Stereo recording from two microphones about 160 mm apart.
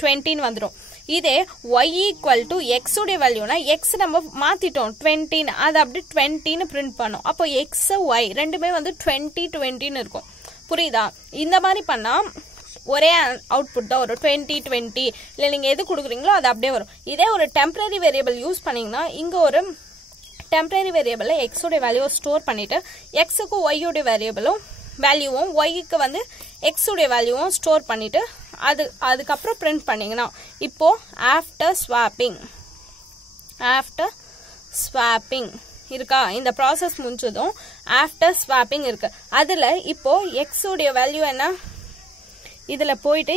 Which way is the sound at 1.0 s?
Centre (ahead or behind).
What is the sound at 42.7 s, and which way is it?
A woman's voice, 10° right (ahead or behind).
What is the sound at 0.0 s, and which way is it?
A woman's voice, 40° left (ahead or behind).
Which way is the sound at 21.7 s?
10° right (ahead or behind).